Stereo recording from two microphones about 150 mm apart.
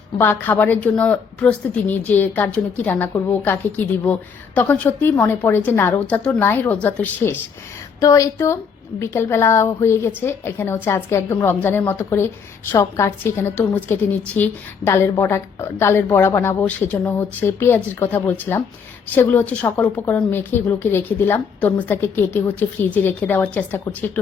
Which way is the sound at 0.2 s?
10° left (ahead or behind).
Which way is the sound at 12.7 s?
20° left (ahead or behind).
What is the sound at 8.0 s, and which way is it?
A woman's voice, 20° left (ahead or behind).